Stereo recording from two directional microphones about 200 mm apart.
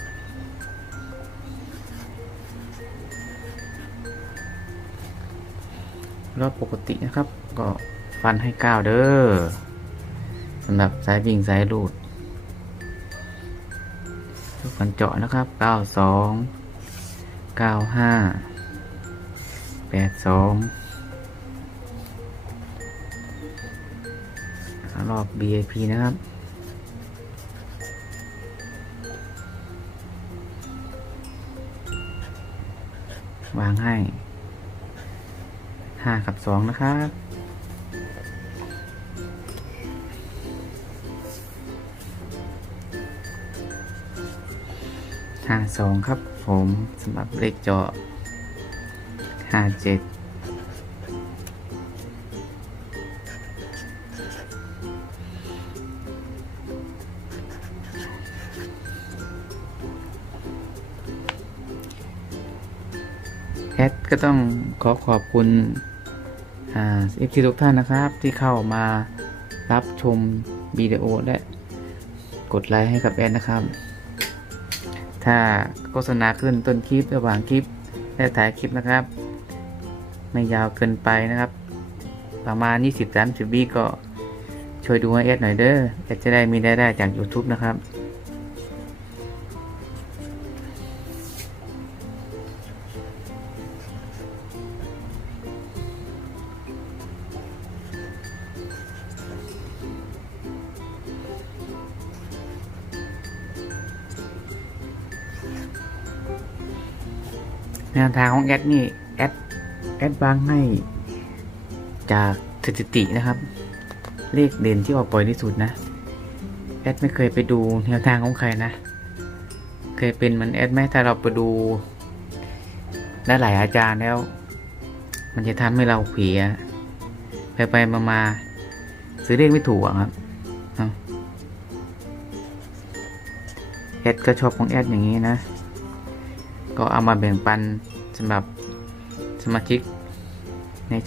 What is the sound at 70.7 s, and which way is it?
Speech, 40° right (ahead or behind).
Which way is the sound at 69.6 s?
35° right (ahead or behind).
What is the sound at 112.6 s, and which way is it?
Speech, 5° left (ahead or behind).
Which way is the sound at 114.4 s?
10° right (ahead or behind).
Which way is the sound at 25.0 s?
10° left (ahead or behind).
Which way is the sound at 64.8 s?
40° right (ahead or behind).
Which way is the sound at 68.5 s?
10° right (ahead or behind).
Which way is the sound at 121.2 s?
10° left (ahead or behind).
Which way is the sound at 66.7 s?
15° right (ahead or behind).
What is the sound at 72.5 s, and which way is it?
Speech, 35° right (ahead or behind).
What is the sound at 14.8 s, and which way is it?
Speech, 5° left (ahead or behind).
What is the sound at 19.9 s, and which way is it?
Speech, 5° left (ahead or behind).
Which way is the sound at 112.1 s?
10° right (ahead or behind).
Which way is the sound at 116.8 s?
5° right (ahead or behind).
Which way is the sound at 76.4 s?
20° right (ahead or behind).